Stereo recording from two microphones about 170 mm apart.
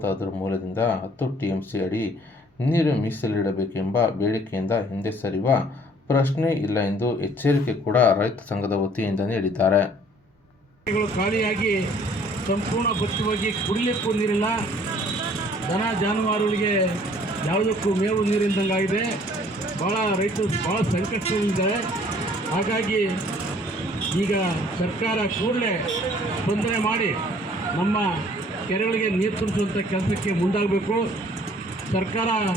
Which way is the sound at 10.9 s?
60° left (ahead or behind).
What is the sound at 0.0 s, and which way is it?
Speech, 10° left (ahead or behind).